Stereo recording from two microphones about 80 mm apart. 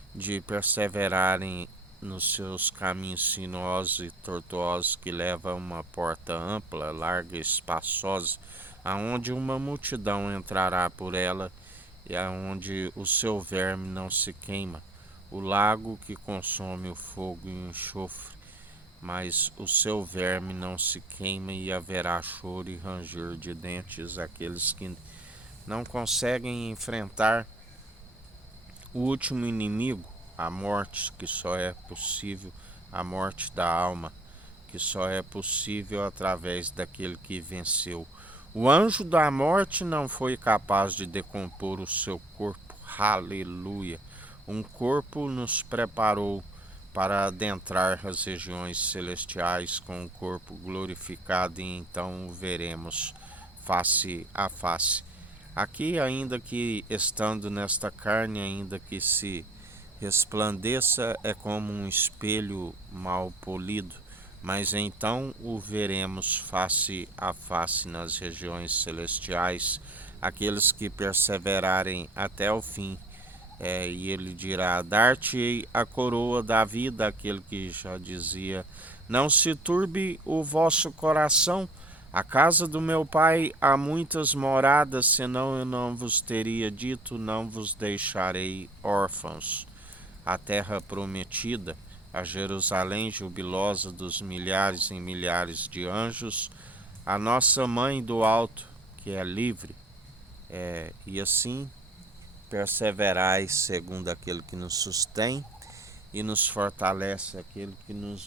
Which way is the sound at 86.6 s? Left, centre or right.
Centre.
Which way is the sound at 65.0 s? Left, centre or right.
Centre.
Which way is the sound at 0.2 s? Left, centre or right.
Right.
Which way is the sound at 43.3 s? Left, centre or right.
Right.